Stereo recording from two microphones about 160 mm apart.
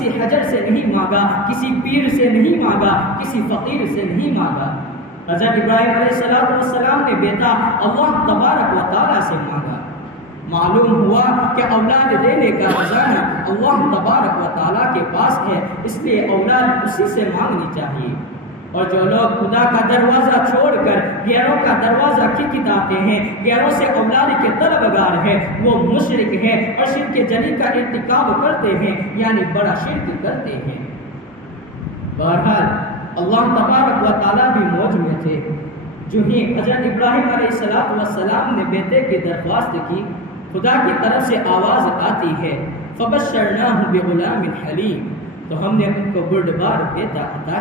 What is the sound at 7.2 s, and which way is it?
A man's voice, 60° left (ahead or behind).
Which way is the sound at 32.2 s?
60° left (ahead or behind).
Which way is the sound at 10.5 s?
60° left (ahead or behind).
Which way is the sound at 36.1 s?
60° left (ahead or behind).